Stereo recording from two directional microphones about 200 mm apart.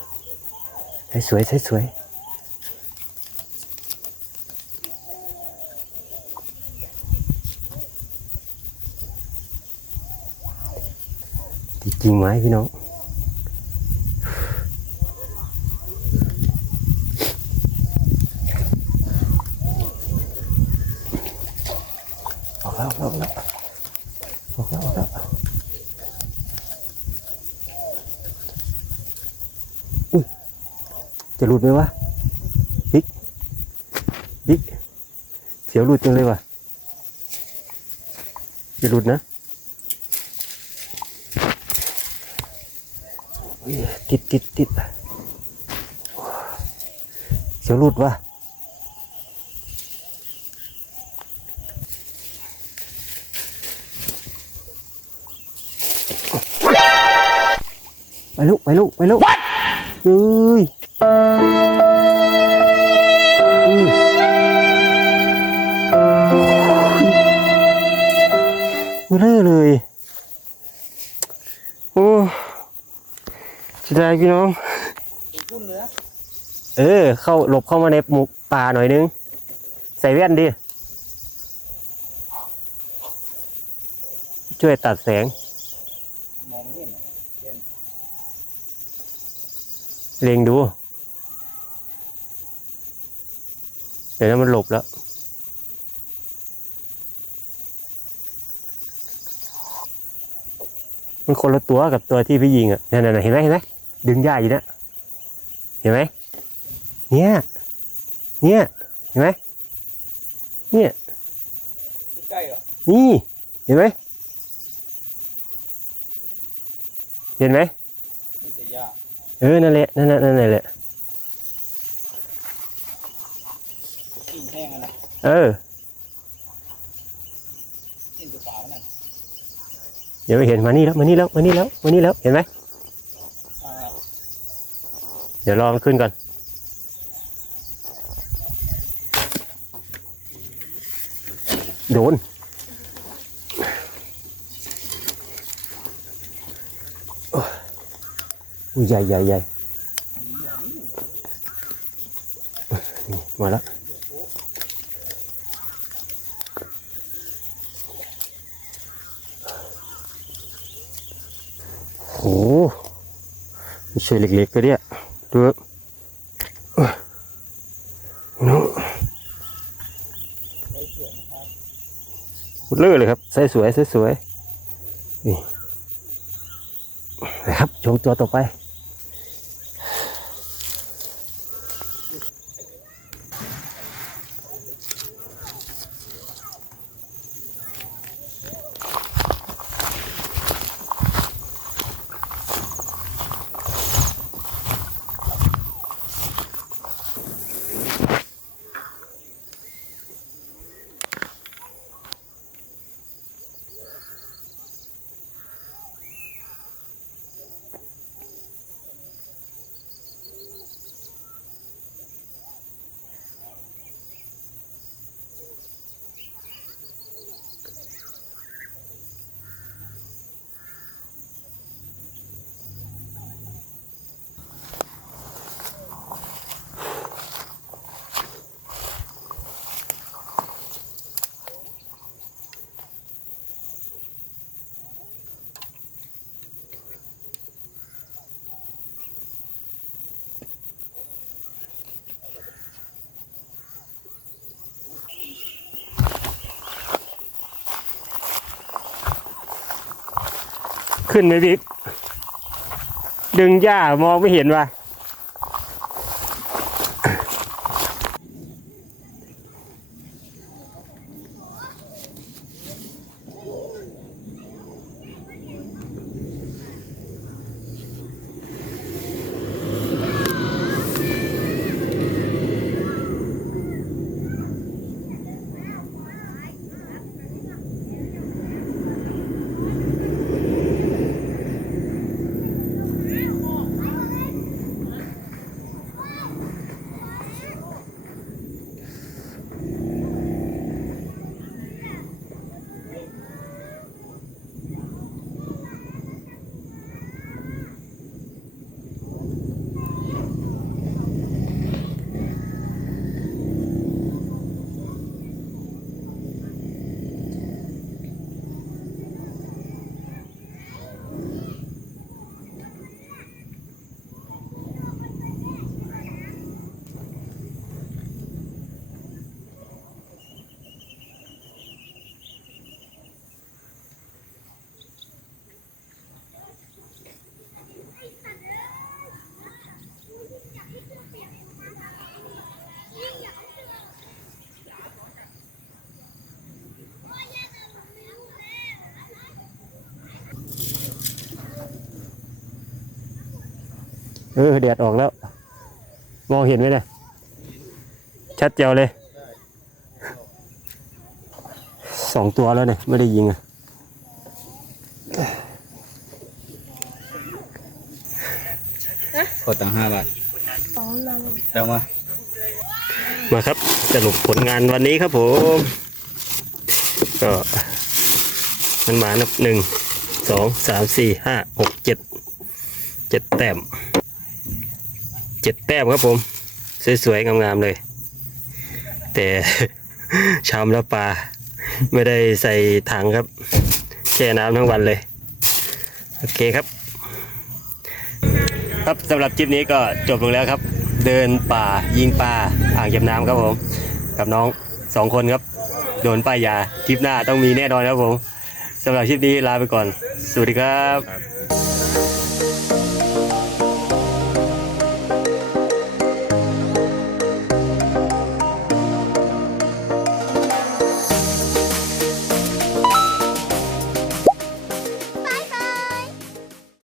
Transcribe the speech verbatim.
ใช้สวยใช้สวยติดกิ่งไม้พี่น้องออกแล้วออกแล้วออกแล้วออกแล้วอุ้ยจะหลุดไหมวะบิ๊กบิ๊กเสียวหลุดจังเลยวะจะหลุดนะติดติดติดเสียวหลุดวะไปลูกไปลูกไปลูกเฮ้ยไม่เลิกเลยโอ้จะได้พี่น้องเออเข้าหลบเข้ามาในหมู่ป่าหน่อยนึงใส่แว่นดิช่วยตัดแสงมองไม่เห็นเล็งดูเดี๋ยวมันหลบแล้วมันคนละตัวกับตัวที่พี่ยิงอ่ะนั่นๆเห็นไหมเห็นไหมดึงหญ้าอยู่นะเห็นไหมเนี่ยเนี่ยเห็นไหมเนี่ยใกล้เหรอนี่เห็นไหมเห็นไหมเออนั่นแหละนั่นนั่นนั่นแหละกิ่งแห้งนะเออกิ่งตัวเปล่านั่นเดี๋ยวไปเห็นมานี่แล้วมานี่แล้วมานี่แล้วมานี่แล้วเห็นไหมเดี๋ยวรอมันขึ้นก่อนโดนอุ้ยใหญ่ใหญ่ใหญ่มาแล้วโอ้ไม่ใช่เล็กๆก็เนี่ยดูน้องเลิศเลยครับใส่สวยใส่สวยนี่นะครับชมตัวต่อไป ขึ้นไหมบิ๊กดึงหญ้ามองไม่เห็นว่ะเออแดดออกแล้วมองเห็นไหมเนี่ยชัดเจ๋วเลยสองตัวแล้วเนี่ยไม่ได้ยิงอ่ะขอตังค์ห้าบาทเดี๋ยวมามาครับสรุปผลงานวันนี้ครับผมก็มันมานับหนึ่งสองสามสี่ห้าหกเจ็ดเจ็ดแต้มเจ็ดแต้มครับผมสวยๆงามๆเลยแต่ชามแล้วปลาไม่ได้ใส่ถังครับแช่น้ำทั้งวันเลยโอเคครับครับสำหรับคลิปนี้ก็จบลงแล้วครับเดินป่ายิงปลาอ่างเก็บน้ำครับผมกับน้องสองคนครับโดนป้ายยาคลิปหน้าต้องมีแน่นอนครับผมสำหรับคลิปนี้ลาไปก่อนสวัสดีครับ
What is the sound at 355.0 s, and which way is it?
Sniff, 30° right (ahead or behind).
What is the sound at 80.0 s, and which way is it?
Cricket, 10° right (ahead or behind).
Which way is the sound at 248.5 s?
30° right (ahead or behind).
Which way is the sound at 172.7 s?
5° right (ahead or behind).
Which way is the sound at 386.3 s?
Centre (ahead or behind).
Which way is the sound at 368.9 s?
5° right (ahead or behind).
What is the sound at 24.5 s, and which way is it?
Wild animals, 20° right (ahead or behind).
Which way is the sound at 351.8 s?
15° right (ahead or behind).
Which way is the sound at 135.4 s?
Centre (ahead or behind).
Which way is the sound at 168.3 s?
5° right (ahead or behind).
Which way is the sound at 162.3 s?
5° right (ahead or behind).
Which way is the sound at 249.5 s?
20° right (ahead or behind).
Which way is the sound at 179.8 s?
25° right (ahead or behind).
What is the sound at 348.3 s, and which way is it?
Speech, centre (ahead or behind).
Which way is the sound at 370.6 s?
Centre (ahead or behind).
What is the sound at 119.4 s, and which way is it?
Speech, centre (ahead or behind).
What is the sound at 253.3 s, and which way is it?
Speech, 5° left (ahead or behind).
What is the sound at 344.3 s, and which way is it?
Speech, 25° right (ahead or behind).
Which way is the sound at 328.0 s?
50° left (ahead or behind).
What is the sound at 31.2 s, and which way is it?
Speech, 15° right (ahead or behind).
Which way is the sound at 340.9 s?
35° left (ahead or behind).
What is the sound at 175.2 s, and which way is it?
Speech, centre (ahead or behind).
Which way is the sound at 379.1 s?
Centre (ahead or behind).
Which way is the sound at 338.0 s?
55° left (ahead or behind).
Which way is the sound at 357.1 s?
30° left (ahead or behind).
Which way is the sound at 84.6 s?
Centre (ahead or behind).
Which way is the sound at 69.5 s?
5° right (ahead or behind).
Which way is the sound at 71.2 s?
5° right (ahead or behind).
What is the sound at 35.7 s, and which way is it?
Speech, 10° right (ahead or behind).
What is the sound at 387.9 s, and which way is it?
Music, centre (ahead or behind).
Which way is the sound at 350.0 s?
15° right (ahead or behind).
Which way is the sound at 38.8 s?
5° right (ahead or behind).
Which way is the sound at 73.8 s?
5° right (ahead or behind).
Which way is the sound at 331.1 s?
50° left (ahead or behind).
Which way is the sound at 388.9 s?
Centre (ahead or behind).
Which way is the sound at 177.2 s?
Centre (ahead or behind).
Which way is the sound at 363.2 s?
5° left (ahead or behind).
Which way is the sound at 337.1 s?
55° left (ahead or behind).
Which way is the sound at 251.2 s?
10° left (ahead or behind).